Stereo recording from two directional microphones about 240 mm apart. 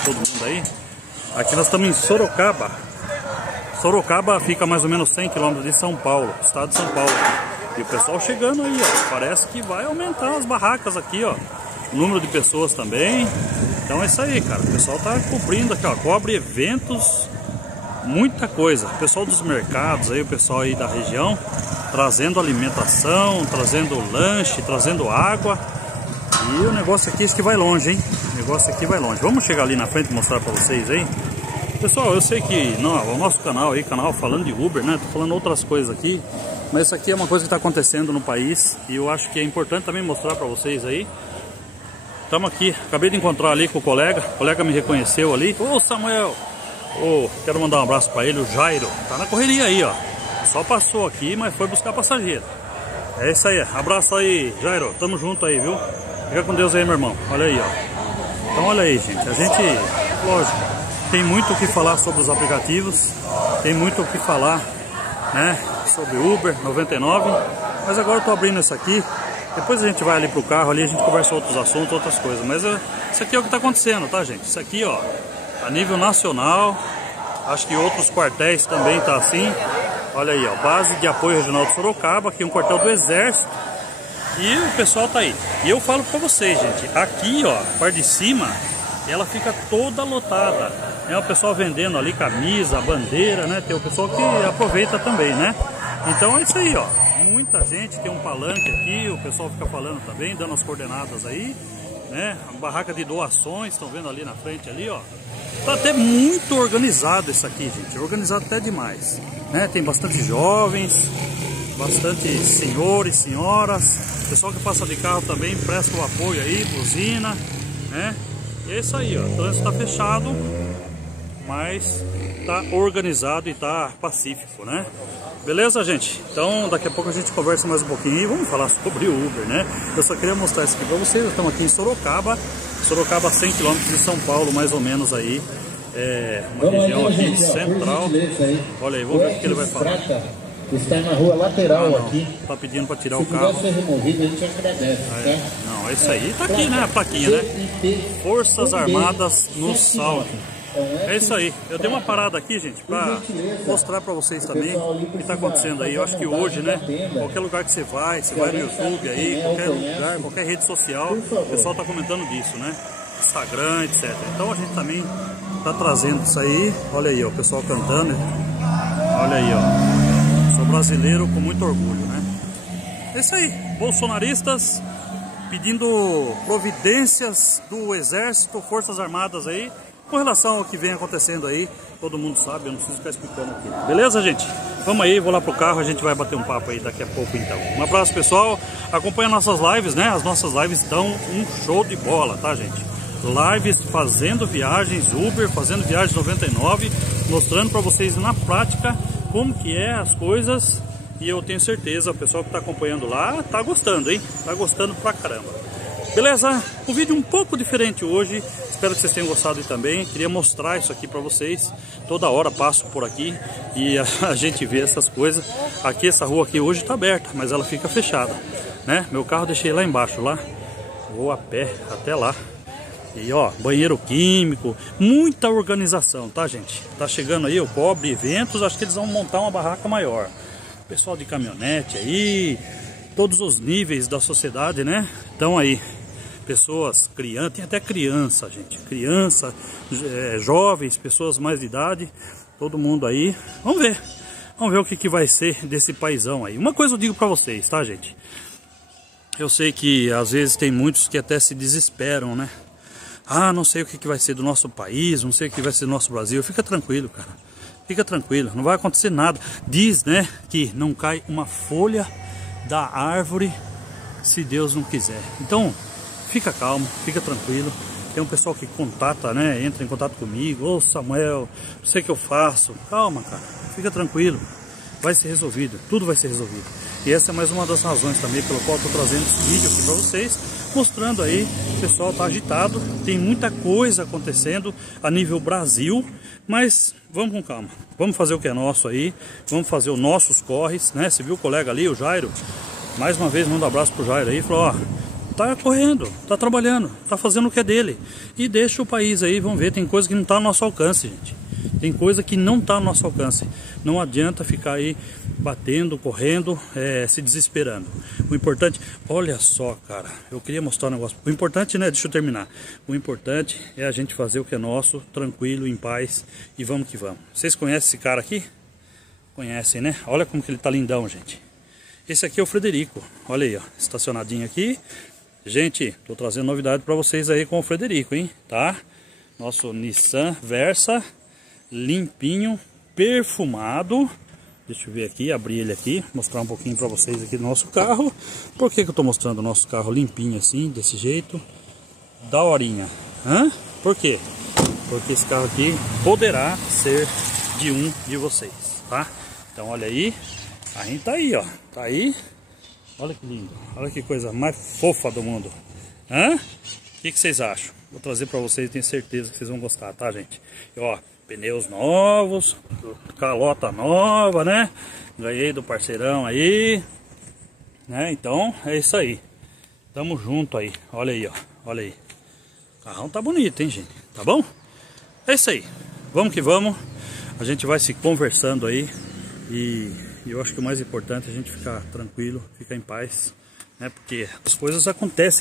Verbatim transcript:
Todo mundo aí. Aqui nós estamos em Sorocaba. Sorocaba fica mais ou menos cem quilômetros de São Paulo, estado de São Paulo. E o pessoal chegando aí, ó. Parece que vai aumentar as barracas aqui, ó. O número de pessoas também. Então é isso aí, cara. O pessoal tá cobrindo aqui, ó. Cobre eventos, muita coisa. O pessoal dos mercados aí, o pessoal aí da região, trazendo alimentação, trazendo lanche, trazendo água. E o negócio aqui é que vai longe, hein? O negócio aqui vai longe. Vamos chegar ali na frente e mostrar pra vocês aí. Pessoal, eu sei que não, o nosso canal aí, canal falando de Uber, né? Tô falando outras coisas aqui. Mas isso aqui é uma coisa que tá acontecendo no país. E eu acho que é importante também mostrar pra vocês aí. Estamos aqui, acabei de encontrar ali com o colega. O colega me reconheceu ali. Ô Samuel! Ô, quero mandar um abraço pra ele, o Jairo. Tá na correria aí, ó. Só passou aqui, mas foi buscar passageiro. É isso aí, abraço aí, Jairo. Tamo junto aí, viu? Fica com Deus aí, meu irmão. Olha aí, ó. Então olha aí, gente. A gente, lógico, tem muito o que falar sobre os aplicativos. Tem muito o que falar, né? Sobre Uber noventa e nove. Mas agora eu tô abrindo esse aqui. Depois a gente vai ali pro carro, ali a gente conversa outros assuntos, outras coisas. Mas uh, isso aqui é o que tá acontecendo, tá, gente? Isso aqui, ó, a nível nacional. Acho que outros quartéis também tá assim. Olha aí, ó, base de apoio regional de Sorocaba, aqui um quartel do Exército. E o pessoal tá aí. E eu falo pra vocês, gente, aqui, ó, a parte de cima, ela fica toda lotada. É o pessoal vendendo ali camisa, bandeira, né? Tem o pessoal que aproveita também, né? Então é isso aí, ó. Muita gente, tem um palanque aqui, o pessoal fica falando também, dando as coordenadas aí, né? A barraca de doações, estão vendo ali na frente ali, ó. Tá até muito organizado isso aqui, gente. Organizado até demais, né? Tem bastante jovens, bastante senhores, senhoras. Pessoal que passa de carro também presta o apoio aí, buzina, né? E é isso aí, ó. O trânsito tá fechado, mas tá organizado e tá pacífico, né? Beleza, gente? Então daqui a pouco a gente conversa mais um pouquinho e vamos falar sobre o Uber, né? Eu só queria mostrar isso aqui pra vocês. Estamos aqui em Sorocaba. Sorocaba, cem quilômetros de São Paulo, mais ou menos aí. É uma vamos região aí, aqui gente, central. Aí. Olha aí, vamos ver o que ele vai falar. Está na rua lateral ah, aqui. Tá pedindo para tirar Se o carro. Se ser removido, a gente agradece, aí, tá? Não, é isso aí. Tá aqui, né? A plaquinha, né? Forças Armadas no Salve. É isso aí. Eu dei uma parada aqui, gente, para mostrar para vocês também o que está acontecendo aí. Eu acho que hoje, né, qualquer lugar que você vai, você vai no YouTube aí, qualquer lugar, qualquer rede social, o pessoal está comentando disso, né? Instagram, etcétera. Então a gente também está trazendo isso aí. Olha aí, ó, o pessoal cantando. Olha aí, ó. Sou brasileiro com muito orgulho, né? É isso aí. Bolsonaristas pedindo providências do Exército, Forças Armadas aí, com relação ao que vem acontecendo aí. Todo mundo sabe, eu não preciso ficar explicando aqui. Beleza, gente? Vamos aí, vou lá pro carro, a gente vai bater um papo aí daqui a pouco então. Um abraço, pessoal. Acompanha nossas lives, né? As nossas lives dão um show de bola, tá, gente? Lives fazendo viagens Uber, fazendo viagens noventa e nove, mostrando para vocês na prática como que é as coisas. E eu tenho certeza, o pessoal que tá acompanhando lá tá gostando, hein? Tá gostando pra caramba. Beleza? Um vídeo um pouco diferente hoje, espero que vocês tenham gostado também. Queria mostrar isso aqui para vocês. Toda hora passo por aqui e a, a gente vê essas coisas. Aqui, essa rua aqui hoje está aberta, mas ela fica fechada, né? Meu carro deixei lá embaixo, lá. Vou a pé até lá. E ó, banheiro químico, muita organização, tá, gente? Tá chegando aí o Cobre Eventos, acho que eles vão montar uma barraca maior. Pessoal de caminhonete aí, todos os níveis da sociedade, né? Estão aí. Pessoas, crianças, tem até criança, gente. Criança, é, jovens, pessoas mais de idade, todo mundo aí. Vamos ver. Vamos ver o que, que vai ser desse paizão aí. Uma coisa eu digo pra vocês, tá, gente? Eu sei que às vezes tem muitos que até se desesperam, né? Ah, não sei o que, que vai ser do nosso país, não sei o que vai ser do nosso Brasil. Fica tranquilo, cara. Fica tranquilo, não vai acontecer nada. Diz, né, que não cai uma folha da árvore se Deus não quiser. Então, fica calmo, fica tranquilo. Tem um pessoal que contata, né, entra em contato comigo. Ô Samuel, não sei o que eu faço. Calma, cara, fica tranquilo. Vai ser resolvido, tudo vai ser resolvido. E essa é mais uma das razões também pelo qual eu estou trazendo esse vídeo aqui para vocês, mostrando aí, o pessoal está agitado, tem muita coisa acontecendo a nível Brasil, mas vamos com calma, vamos fazer o que é nosso aí, vamos fazer os nossos corres, né? Você viu o colega ali, o Jairo, mais uma vez manda um abraço pro Jairo aí, falou, ó, tá correndo, tá trabalhando, tá fazendo o que é dele, e deixa o país aí, vamos ver, tem coisa que não tá no nosso alcance, gente. Tem coisa que não está no nosso alcance. Não adianta ficar aí batendo, correndo, é, se desesperando. O importante, olha só, cara, eu queria mostrar um negócio. O importante, né, deixa eu terminar. O importante é a gente fazer o que é nosso, tranquilo, em paz, e vamos que vamos. Vocês conhecem esse cara aqui? Conhecem, né? Olha como que ele tá lindão, gente. Esse aqui é o Frederico. Olha aí, ó, estacionadinho aqui. Gente, tô trazendo novidade para vocês aí com o Frederico, hein? Tá? Nosso Nissan Versa. Limpinho, perfumado. Deixa eu ver aqui, abrir ele aqui, mostrar um pouquinho para vocês aqui do nosso carro. Por que que eu tô mostrando o nosso carro limpinho assim, desse jeito? Daorinha. Hã? Por quê? Porque esse carro aqui poderá ser de um de vocês, tá? Então olha aí, a gente tá aí, ó. Tá aí. Olha que lindo. Olha que coisa mais fofa do mundo. Hã? O que que vocês acham? Vou trazer para vocês, tenho certeza que vocês vão gostar, tá, gente? E, ó, pneus novos, calota nova, né? Ganhei do parceirão aí, né? Então é isso aí. Tamo junto aí. Olha aí, ó. Olha aí. O carrão tá bonito, hein, gente? Tá bom? É isso aí. Vamos que vamos. A gente vai se conversando aí. E eu acho que o mais importante é a gente ficar tranquilo, ficar em paz, né? Porque as coisas acontecem.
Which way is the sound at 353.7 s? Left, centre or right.
Centre.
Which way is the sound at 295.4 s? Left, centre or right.
Centre.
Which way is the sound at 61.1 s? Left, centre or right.
Centre.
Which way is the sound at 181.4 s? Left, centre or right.
Centre.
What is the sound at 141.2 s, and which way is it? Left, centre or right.
Speech, centre.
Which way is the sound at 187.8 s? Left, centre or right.
Centre.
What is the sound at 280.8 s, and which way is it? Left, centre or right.
Speech, centre.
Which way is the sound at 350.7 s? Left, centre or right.
Centre.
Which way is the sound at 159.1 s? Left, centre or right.
Centre.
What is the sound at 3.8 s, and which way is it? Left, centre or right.
Speech, centre.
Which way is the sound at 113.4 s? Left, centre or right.
Centre.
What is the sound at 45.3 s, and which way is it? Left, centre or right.
Speech, centre.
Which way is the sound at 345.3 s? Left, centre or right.
Centre.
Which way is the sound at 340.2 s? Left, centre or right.
Right.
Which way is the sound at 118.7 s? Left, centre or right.
Centre.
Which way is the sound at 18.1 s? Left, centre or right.
Centre.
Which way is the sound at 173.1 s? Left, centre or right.
Centre.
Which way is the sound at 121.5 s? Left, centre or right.
Centre.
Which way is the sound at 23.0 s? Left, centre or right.
Centre.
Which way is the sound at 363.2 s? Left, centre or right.
Centre.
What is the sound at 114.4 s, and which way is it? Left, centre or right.
Speech, centre.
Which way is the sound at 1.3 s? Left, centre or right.
Centre.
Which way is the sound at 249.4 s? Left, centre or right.
Centre.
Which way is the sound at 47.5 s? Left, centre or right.
Centre.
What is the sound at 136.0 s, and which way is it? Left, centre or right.
A man's voice, centre.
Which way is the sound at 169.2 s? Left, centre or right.
Centre.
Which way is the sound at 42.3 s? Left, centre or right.
Centre.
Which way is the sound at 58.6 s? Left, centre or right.
Centre.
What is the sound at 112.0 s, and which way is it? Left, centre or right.
Speech, centre.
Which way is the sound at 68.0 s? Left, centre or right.
Centre.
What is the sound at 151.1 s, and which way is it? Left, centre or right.
Speech, centre.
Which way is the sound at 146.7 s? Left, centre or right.
Centre.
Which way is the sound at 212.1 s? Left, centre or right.
Centre.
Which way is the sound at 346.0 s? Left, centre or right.
Centre.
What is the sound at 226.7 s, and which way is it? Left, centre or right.
Speech, centre.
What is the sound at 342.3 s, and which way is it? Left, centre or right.
Speech, right.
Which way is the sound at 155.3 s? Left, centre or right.
Centre.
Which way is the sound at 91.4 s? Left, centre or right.
Centre.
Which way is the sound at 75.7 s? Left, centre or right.
Centre.